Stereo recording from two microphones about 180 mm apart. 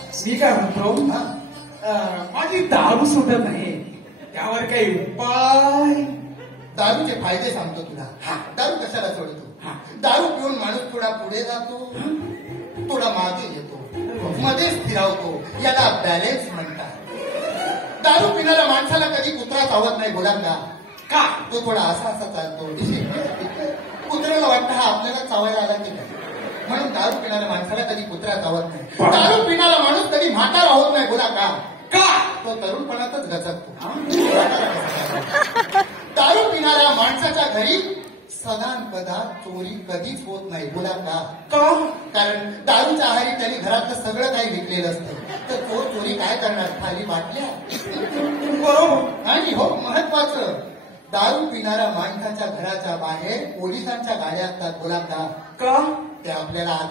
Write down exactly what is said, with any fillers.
मी काय म्हणतो माझी दारू सुटत नाही, त्यावर काही उपाय? दारूचे फायदे सांगतो तुला. दारू कशाला सोडतो? दारू पिऊन माणूस थोडा पुढे जातो, थोडा मागे येतो, मध्येच फिरावतो, याला बॅलेन्स म्हणतात. दारू पिणाऱ्या माणसाला कधी कुत्रा चावत नाही बोलांना का? तो थोडा असा असा चालतो. कुत्र्याला वाटतं हा आपल्याला चावायला आला की नाही, म्हणून दारू पिणाऱ्या माणसाला कधी कुत्रा चावत नाही. दारू पिणारा माणूस कधी म्हातारा होत नाही बोला का? का? तो तरुणपणातच गचकतो. दारू पिणाऱ्या माणसाच्या घरी सदानकदा चोरी कधीच होत नाही बोला का? का? कारण दारूच्या आहारी त्यांनी घरातलं सगळं काही विकलेलं असतं, तर तो चोरी काय करणार? खाली बाटल्या. बरोबर. आणि हो महत्वाचं, दारू पिणाऱ्या माणसाच्या घराच्या बाहेर पोलिसांच्या गाड्या असतात बोला का? का? ते आपल्याला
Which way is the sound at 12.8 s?
15° right (ahead or behind).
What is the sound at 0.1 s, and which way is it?
A man's voice, 15° right (ahead or behind).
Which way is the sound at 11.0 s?
15° right (ahead or behind).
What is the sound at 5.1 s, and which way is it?
A man's voice, 15° right (ahead or behind).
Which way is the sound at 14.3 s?
15° right (ahead or behind).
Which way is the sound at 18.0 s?
15° right (ahead or behind).